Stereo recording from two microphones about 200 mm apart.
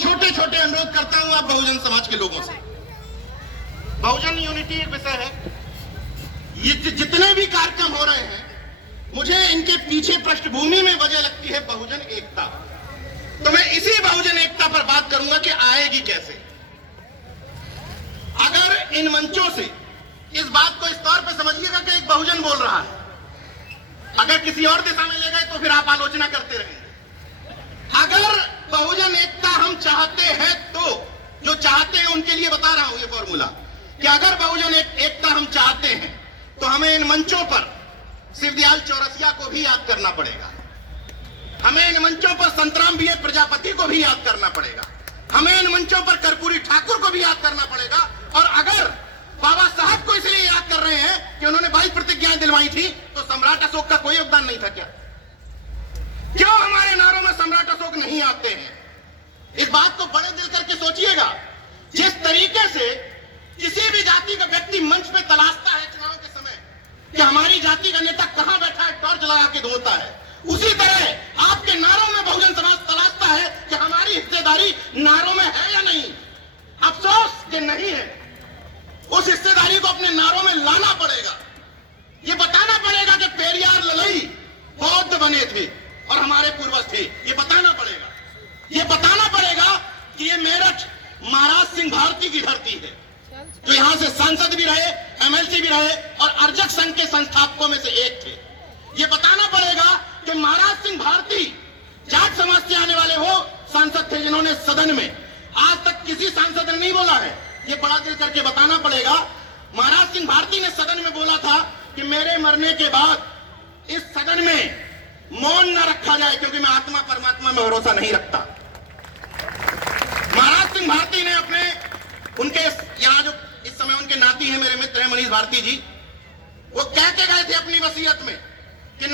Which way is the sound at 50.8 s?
30° left (ahead or behind).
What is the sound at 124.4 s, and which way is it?
A man's voice, 30° left (ahead or behind).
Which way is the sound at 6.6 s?
10° right (ahead or behind).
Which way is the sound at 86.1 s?
30° left (ahead or behind).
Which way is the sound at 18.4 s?
40° right (ahead or behind).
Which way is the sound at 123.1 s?
30° left (ahead or behind).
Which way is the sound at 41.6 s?
25° left (ahead or behind).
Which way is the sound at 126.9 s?
25° left (ahead or behind).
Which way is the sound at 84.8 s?
30° left (ahead or behind).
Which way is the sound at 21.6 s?
10° right (ahead or behind).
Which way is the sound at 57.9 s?
30° left (ahead or behind).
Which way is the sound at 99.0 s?
30° left (ahead or behind).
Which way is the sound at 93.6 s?
30° left (ahead or behind).